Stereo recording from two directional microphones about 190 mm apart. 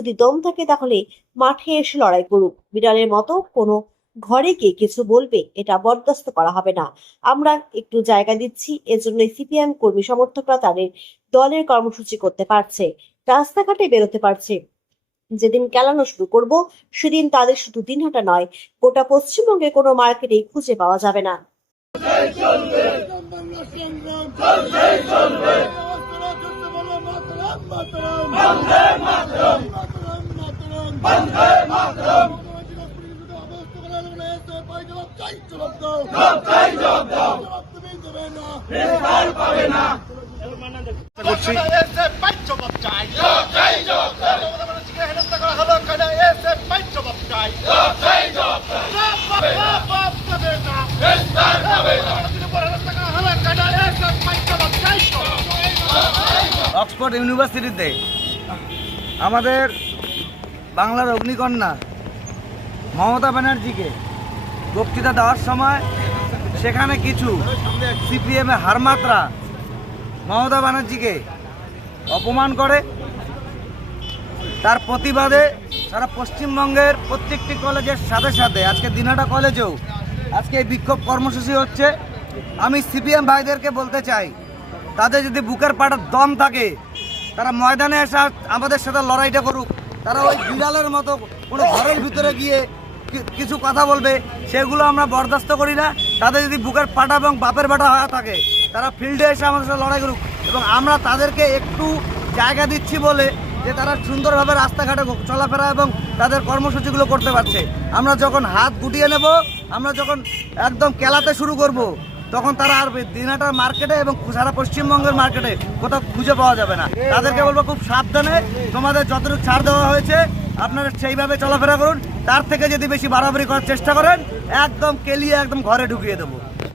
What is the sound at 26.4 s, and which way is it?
Music, 50° right (ahead or behind).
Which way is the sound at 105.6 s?
20° right (ahead or behind).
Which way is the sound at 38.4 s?
Centre (ahead or behind).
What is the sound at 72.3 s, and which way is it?
Speech, 5° right (ahead or behind).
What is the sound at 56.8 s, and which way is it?
Speech, centre (ahead or behind).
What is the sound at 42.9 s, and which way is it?
Battle cry, centre (ahead or behind).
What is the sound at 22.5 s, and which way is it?
Speech, 55° right (ahead or behind).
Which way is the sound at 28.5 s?
Centre (ahead or behind).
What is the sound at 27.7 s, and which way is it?
Speech, 30° right (ahead or behind).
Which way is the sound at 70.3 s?
10° right (ahead or behind).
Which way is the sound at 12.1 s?
5° right (ahead or behind).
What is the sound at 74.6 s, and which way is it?
A man's voice, 10° right (ahead or behind).